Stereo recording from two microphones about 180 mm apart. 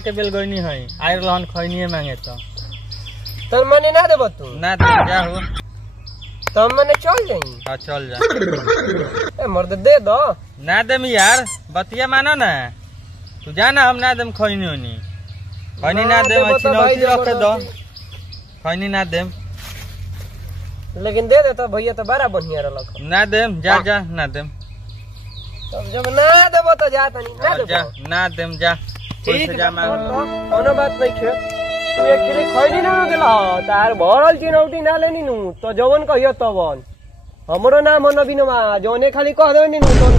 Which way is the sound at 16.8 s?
20° right (ahead or behind).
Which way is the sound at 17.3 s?
Centre (ahead or behind).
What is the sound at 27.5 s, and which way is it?
Speech, 5° right (ahead or behind).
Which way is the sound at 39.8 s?
Centre (ahead or behind).